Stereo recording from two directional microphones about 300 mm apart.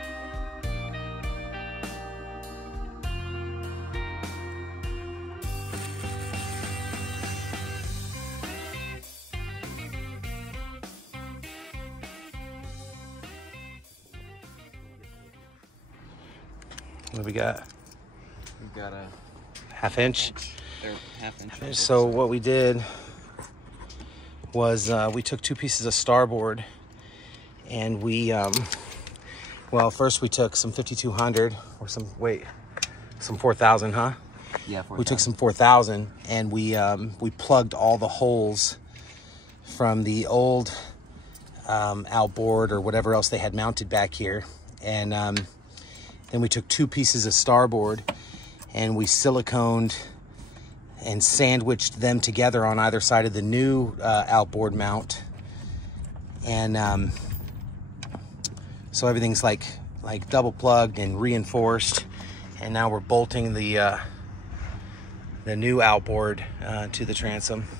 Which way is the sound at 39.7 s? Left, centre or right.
Centre.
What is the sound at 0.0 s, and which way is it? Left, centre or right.
Music, centre.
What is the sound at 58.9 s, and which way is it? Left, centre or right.
Speech, centre.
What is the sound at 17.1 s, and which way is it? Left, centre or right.
Speech, centre.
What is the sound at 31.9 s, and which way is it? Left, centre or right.
Speech, centre.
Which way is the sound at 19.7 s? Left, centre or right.
Centre.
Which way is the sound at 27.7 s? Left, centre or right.
Centre.